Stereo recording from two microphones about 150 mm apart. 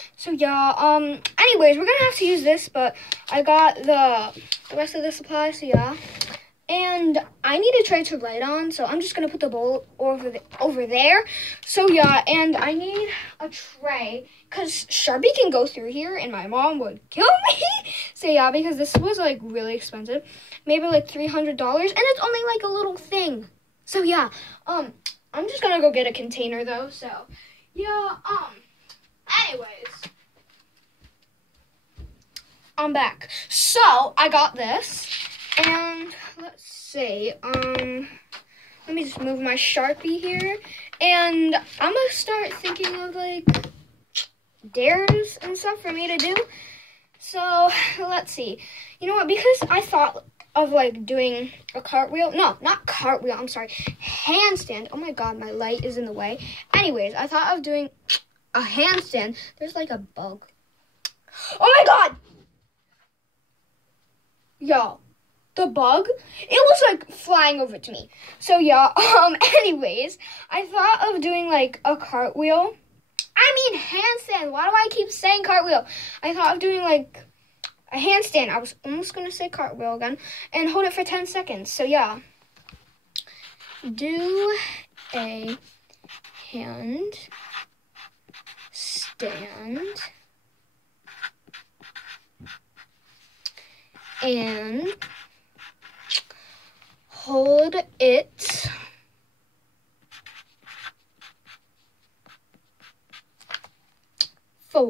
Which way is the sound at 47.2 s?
10° right (ahead or behind).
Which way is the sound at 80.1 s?
15° right (ahead or behind).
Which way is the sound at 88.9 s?
50° left (ahead or behind).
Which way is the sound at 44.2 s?
10° right (ahead or behind).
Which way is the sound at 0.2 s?
10° right (ahead or behind).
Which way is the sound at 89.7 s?
50° left (ahead or behind).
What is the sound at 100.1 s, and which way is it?
Pant, 45° left (ahead or behind).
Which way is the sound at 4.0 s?
70° right (ahead or behind).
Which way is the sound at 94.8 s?
50° left (ahead or behind).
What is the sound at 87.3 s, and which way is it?
Pant, 45° left (ahead or behind).